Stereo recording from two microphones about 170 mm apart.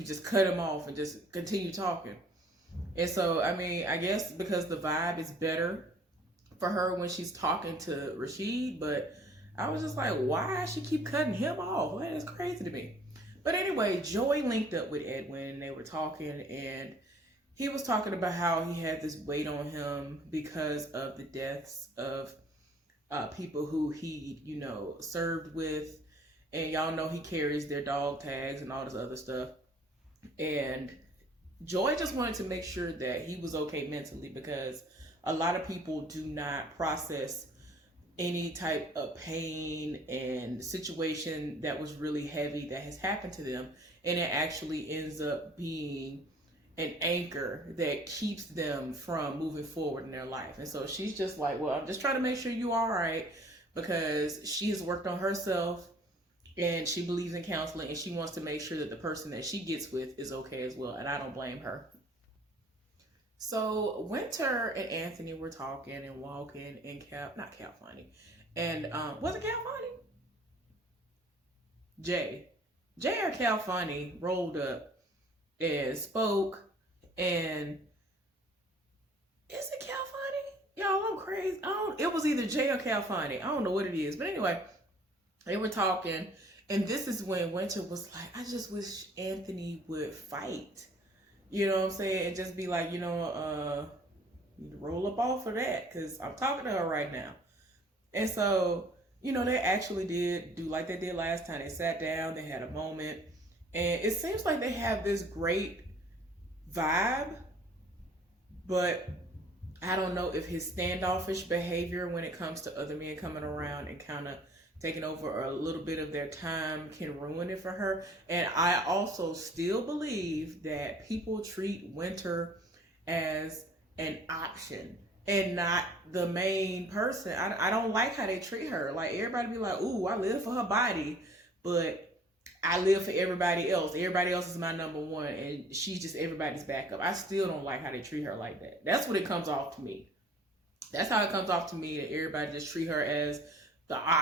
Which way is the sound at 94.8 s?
20° right (ahead or behind).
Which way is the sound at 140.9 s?
15° right (ahead or behind).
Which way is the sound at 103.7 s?
15° right (ahead or behind).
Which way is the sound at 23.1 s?
15° right (ahead or behind).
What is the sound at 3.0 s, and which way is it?
Speech, 15° right (ahead or behind).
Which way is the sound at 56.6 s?
15° right (ahead or behind).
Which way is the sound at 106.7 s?
20° right (ahead or behind).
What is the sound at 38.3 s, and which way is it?
Speech, 15° right (ahead or behind).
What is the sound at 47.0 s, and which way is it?
Speech, 20° right (ahead or behind).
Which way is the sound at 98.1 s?
15° right (ahead or behind).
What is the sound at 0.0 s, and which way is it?
Speech, 20° right (ahead or behind).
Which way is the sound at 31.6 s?
15° right (ahead or behind).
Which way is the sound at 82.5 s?
15° right (ahead or behind).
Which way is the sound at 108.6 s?
20° right (ahead or behind).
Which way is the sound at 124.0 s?
20° right (ahead or behind).